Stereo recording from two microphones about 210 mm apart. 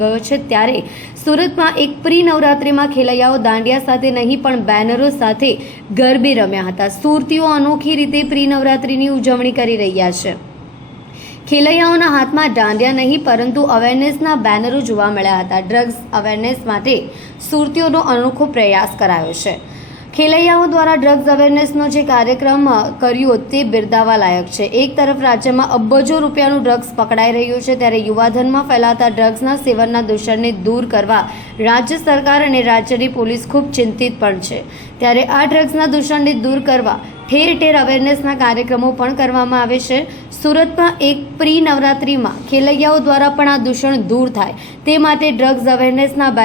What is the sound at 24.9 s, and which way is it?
A woman's voice, 55° left (ahead or behind).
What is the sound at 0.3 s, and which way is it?
A woman's voice, 10° left (ahead or behind).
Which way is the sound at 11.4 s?
10° left (ahead or behind).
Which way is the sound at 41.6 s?
60° left (ahead or behind).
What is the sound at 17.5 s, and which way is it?
A woman's voice, 60° left (ahead or behind).